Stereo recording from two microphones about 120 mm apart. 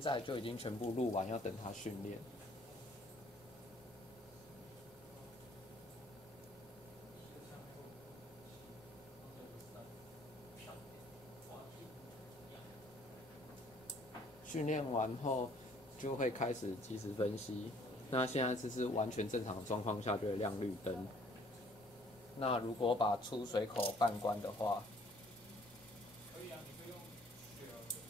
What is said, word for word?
现在就已经全部录完，要等他训练。训练完后就会开始即时分析。那现在这是完全正常的状况下就会亮绿灯。那如果把出水口半关的话，可以啊，你可以用雪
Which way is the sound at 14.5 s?
90° left.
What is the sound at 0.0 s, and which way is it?
Speech, 45° left (ahead or behind).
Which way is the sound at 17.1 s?
55° left (ahead or behind).